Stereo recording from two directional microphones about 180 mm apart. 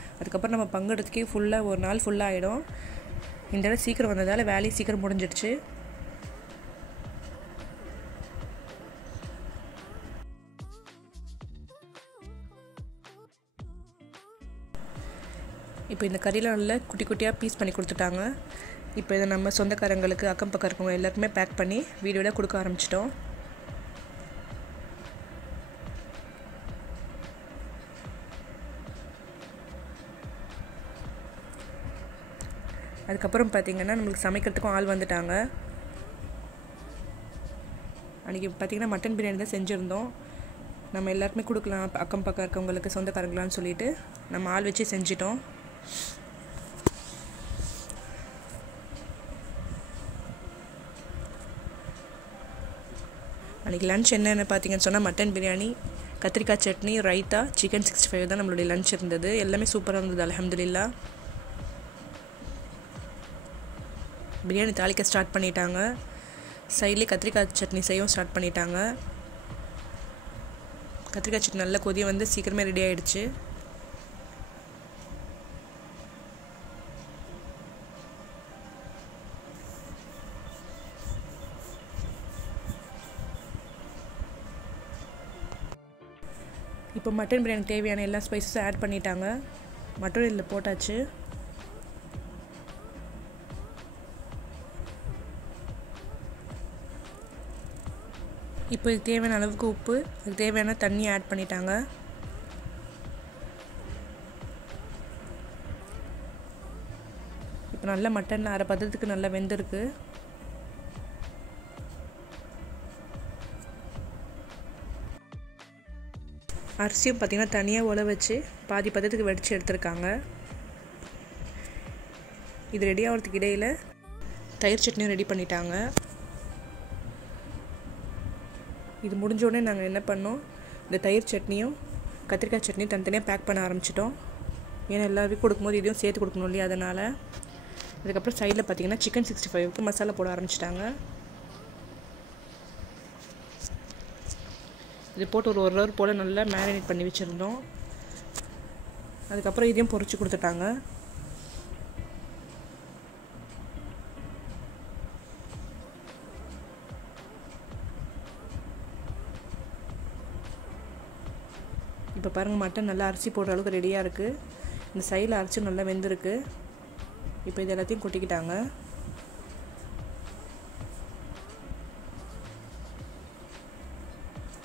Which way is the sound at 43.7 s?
10° right (ahead or behind).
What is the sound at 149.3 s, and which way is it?
Speech, 25° right (ahead or behind).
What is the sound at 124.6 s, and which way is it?
Speech, 10° right (ahead or behind).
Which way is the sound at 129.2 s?
15° right (ahead or behind).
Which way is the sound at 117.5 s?
10° left (ahead or behind).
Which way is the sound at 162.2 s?
15° right (ahead or behind).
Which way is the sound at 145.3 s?
15° right (ahead or behind).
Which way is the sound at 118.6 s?
Centre (ahead or behind).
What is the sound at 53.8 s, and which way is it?
Speech, 10° right (ahead or behind).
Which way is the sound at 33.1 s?
20° right (ahead or behind).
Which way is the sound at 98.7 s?
10° right (ahead or behind).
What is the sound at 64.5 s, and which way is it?
Speech, 20° right (ahead or behind).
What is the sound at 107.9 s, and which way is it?
Speech, 5° right (ahead or behind).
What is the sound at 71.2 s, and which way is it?
Speech, centre (ahead or behind).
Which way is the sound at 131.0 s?
15° right (ahead or behind).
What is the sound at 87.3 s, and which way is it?
Speech, 5° right (ahead or behind).